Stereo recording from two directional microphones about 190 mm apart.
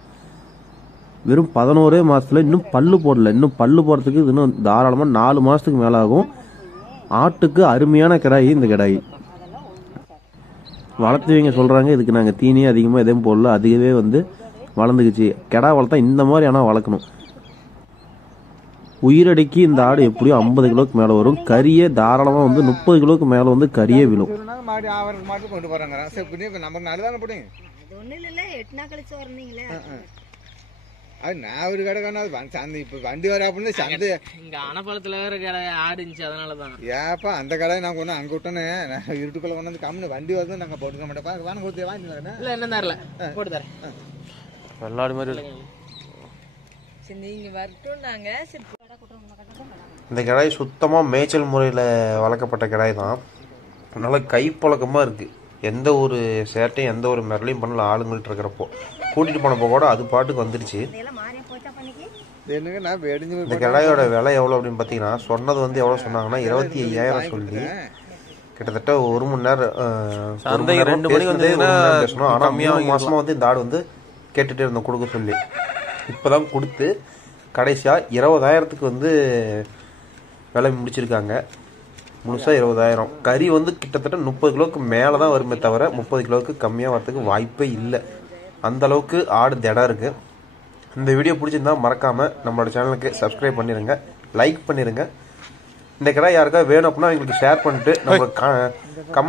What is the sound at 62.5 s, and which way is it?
Speech, 80° right.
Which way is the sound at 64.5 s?
15° left (ahead or behind).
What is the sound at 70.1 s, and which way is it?
Speech, 10° right (ahead or behind).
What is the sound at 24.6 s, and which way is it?
A man's voice, 35° right (ahead or behind).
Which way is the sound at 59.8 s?
10° left (ahead or behind).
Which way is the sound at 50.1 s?
5° left (ahead or behind).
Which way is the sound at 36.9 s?
65° right (ahead or behind).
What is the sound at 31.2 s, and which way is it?
A man's voice, 70° right (ahead or behind).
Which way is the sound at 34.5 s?
30° right (ahead or behind).